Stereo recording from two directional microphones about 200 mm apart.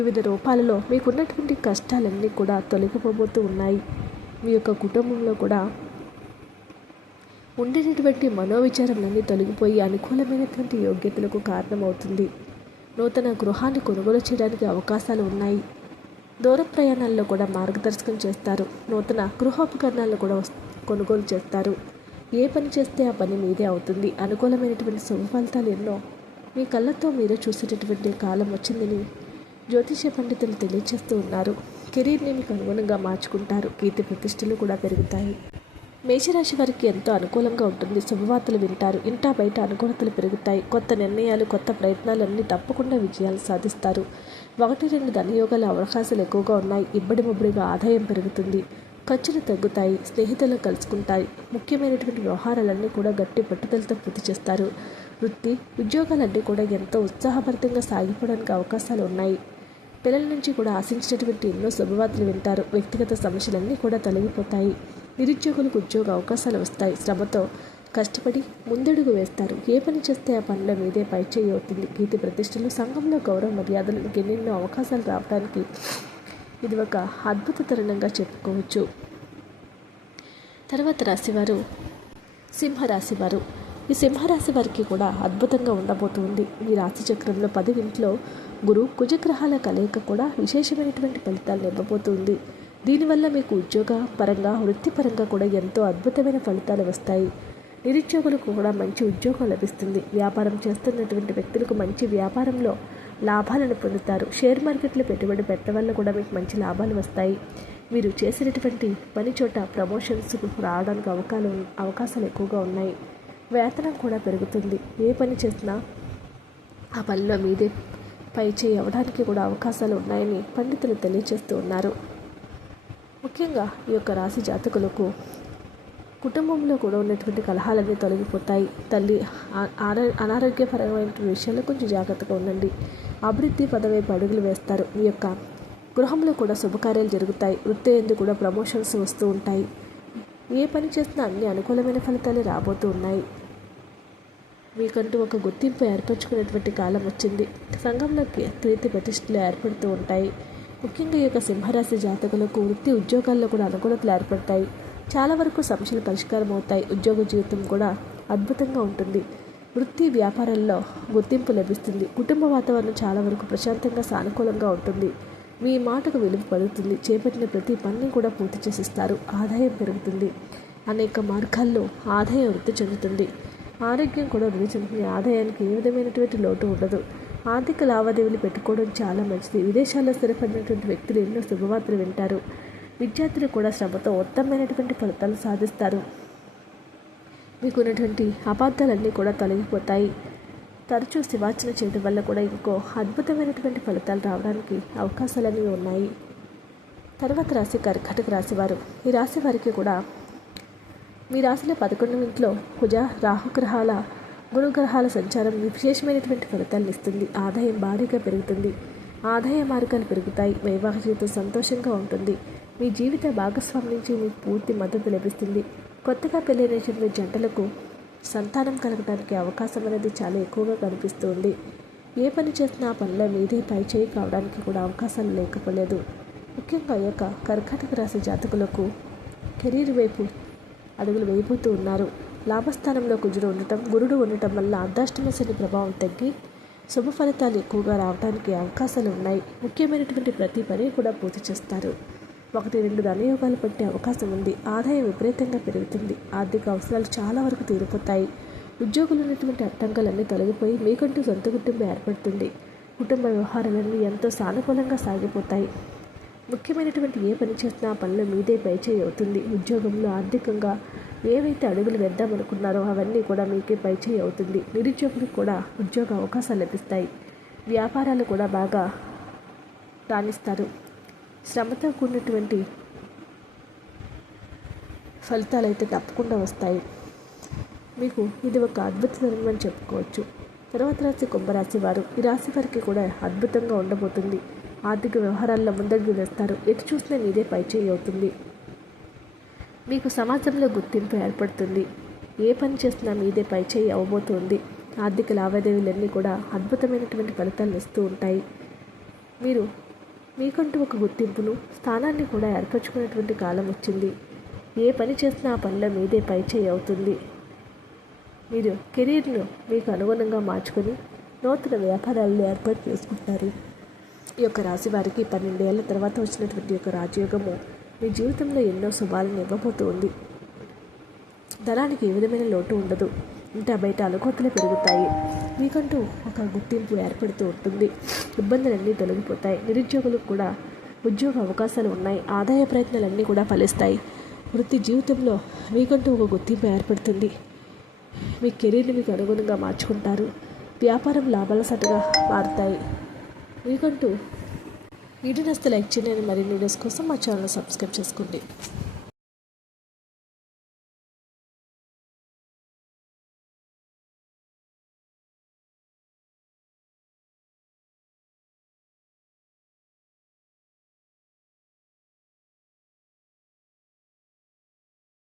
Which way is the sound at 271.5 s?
10° left (ahead or behind).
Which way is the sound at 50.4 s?
20° left (ahead or behind).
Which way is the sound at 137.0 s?
15° left (ahead or behind).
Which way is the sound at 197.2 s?
20° left (ahead or behind).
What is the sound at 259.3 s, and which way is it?
Speech, 10° left (ahead or behind).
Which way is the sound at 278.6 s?
15° left (ahead or behind).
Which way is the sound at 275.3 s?
15° left (ahead or behind).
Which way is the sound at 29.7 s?
20° left (ahead or behind).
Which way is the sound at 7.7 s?
20° left (ahead or behind).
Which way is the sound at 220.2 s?
15° left (ahead or behind).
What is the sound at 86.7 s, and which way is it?
A woman's voice, 20° left (ahead or behind).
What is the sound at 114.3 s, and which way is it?
Speech, 15° left (ahead or behind).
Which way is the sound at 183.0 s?
10° left (ahead or behind).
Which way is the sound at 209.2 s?
10° left (ahead or behind).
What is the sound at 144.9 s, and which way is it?
A woman's voice, 25° left (ahead or behind).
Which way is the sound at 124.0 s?
15° left (ahead or behind).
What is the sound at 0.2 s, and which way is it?
A woman's voice, 20° left (ahead or behind).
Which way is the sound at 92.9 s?
15° left (ahead or behind).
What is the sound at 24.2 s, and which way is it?
A woman's voice, 15° left (ahead or behind).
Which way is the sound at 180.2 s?
10° left (ahead or behind).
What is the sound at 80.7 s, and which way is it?
A woman's voice, 30° left (ahead or behind).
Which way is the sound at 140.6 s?
15° left (ahead or behind).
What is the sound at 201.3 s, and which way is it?
A woman's voice, 15° left (ahead or behind).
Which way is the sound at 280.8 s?
15° left (ahead or behind).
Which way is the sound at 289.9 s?
10° left (ahead or behind).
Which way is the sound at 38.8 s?
25° left (ahead or behind).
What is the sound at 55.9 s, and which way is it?
Speech, 20° left (ahead or behind).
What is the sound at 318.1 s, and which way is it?
Speech, 10° left (ahead or behind).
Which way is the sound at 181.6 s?
10° left (ahead or behind).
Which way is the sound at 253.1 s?
10° left (ahead or behind).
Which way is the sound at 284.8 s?
10° left (ahead or behind).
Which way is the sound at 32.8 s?
15° left (ahead or behind).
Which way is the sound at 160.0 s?
20° left (ahead or behind).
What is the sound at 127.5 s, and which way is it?
Speech, 20° left (ahead or behind).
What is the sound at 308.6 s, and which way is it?
Speech, 10° left (ahead or behind).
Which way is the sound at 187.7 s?
15° left (ahead or behind).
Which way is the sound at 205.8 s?
15° left (ahead or behind).